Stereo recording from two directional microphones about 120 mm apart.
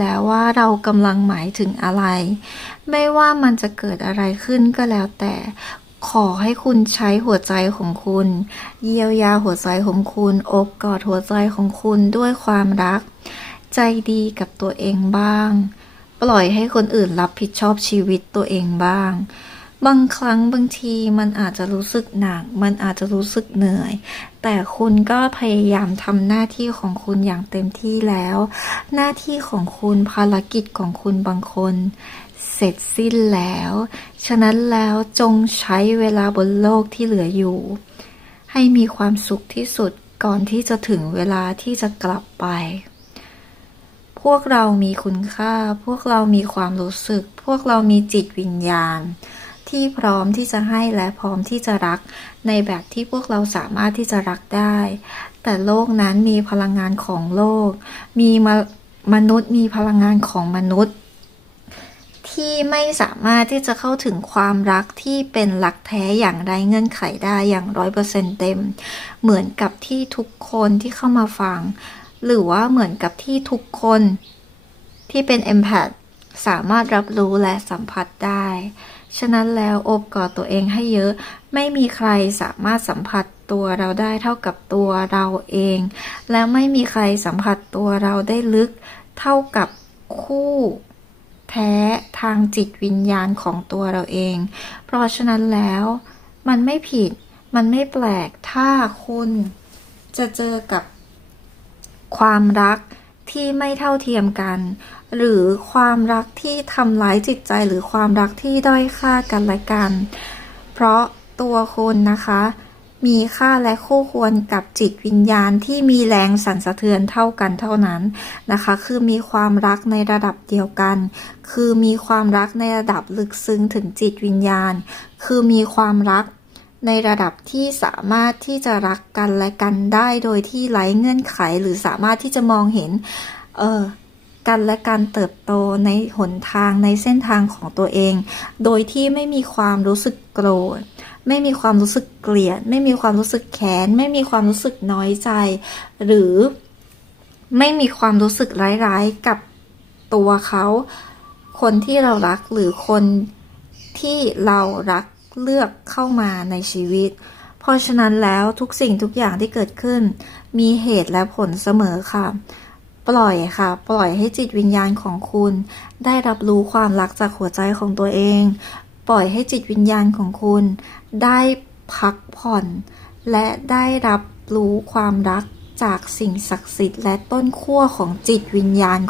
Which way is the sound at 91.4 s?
10° left (ahead or behind).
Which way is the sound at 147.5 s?
15° left (ahead or behind).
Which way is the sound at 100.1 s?
40° left (ahead or behind).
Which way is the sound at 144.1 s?
45° left (ahead or behind).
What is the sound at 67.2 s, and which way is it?
A woman's voice, centre (ahead or behind).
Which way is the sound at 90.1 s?
10° left (ahead or behind).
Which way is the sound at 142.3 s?
15° left (ahead or behind).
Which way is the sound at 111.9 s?
25° left (ahead or behind).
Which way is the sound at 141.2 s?
30° left (ahead or behind).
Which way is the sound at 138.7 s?
40° left (ahead or behind).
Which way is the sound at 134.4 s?
30° left (ahead or behind).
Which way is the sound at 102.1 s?
10° left (ahead or behind).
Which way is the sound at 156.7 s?
30° left (ahead or behind).